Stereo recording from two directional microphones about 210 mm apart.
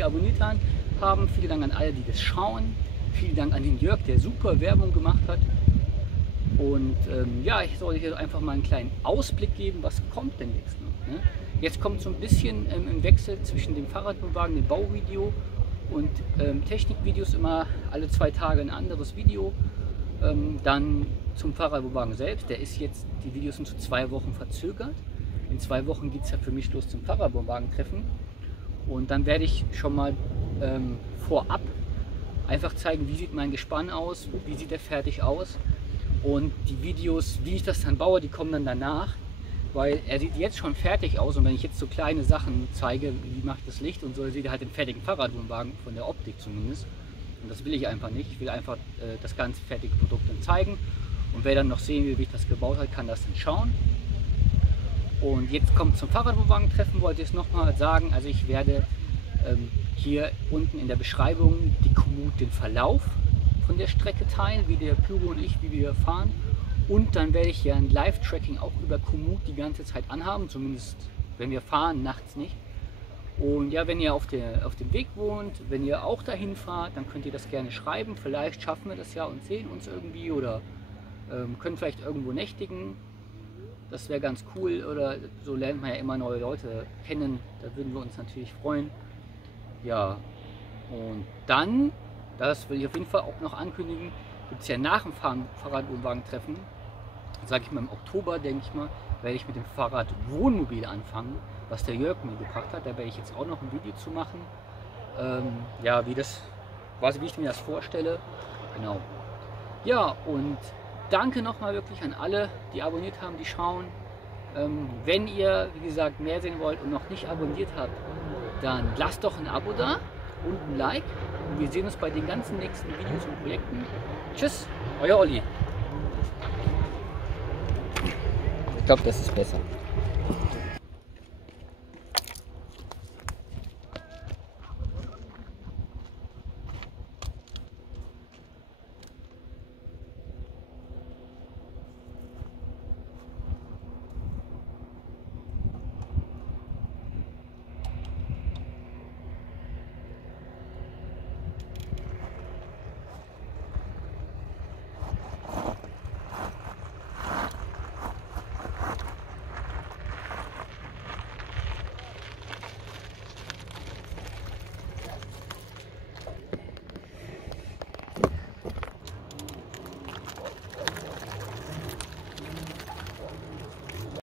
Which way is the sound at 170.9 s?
15° right (ahead or behind).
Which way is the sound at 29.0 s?
Centre (ahead or behind).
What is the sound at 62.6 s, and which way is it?
Speech, centre (ahead or behind).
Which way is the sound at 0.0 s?
Centre (ahead or behind).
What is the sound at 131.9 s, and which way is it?
Biting, 30° left (ahead or behind).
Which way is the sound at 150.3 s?
35° right (ahead or behind).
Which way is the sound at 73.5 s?
Centre (ahead or behind).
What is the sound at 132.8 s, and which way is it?
Biting, 20° left (ahead or behind).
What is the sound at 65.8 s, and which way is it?
Speech, centre (ahead or behind).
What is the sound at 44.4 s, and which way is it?
Speech, centre (ahead or behind).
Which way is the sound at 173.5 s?
15° left (ahead or behind).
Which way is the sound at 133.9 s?
Centre (ahead or behind).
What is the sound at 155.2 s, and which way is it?
Vehicle, 25° right (ahead or behind).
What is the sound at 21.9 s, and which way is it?
Speech, centre (ahead or behind).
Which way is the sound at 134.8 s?
15° right (ahead or behind).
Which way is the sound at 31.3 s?
Centre (ahead or behind).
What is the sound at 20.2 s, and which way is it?
A man's voice, centre (ahead or behind).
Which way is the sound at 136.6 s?
25° right (ahead or behind).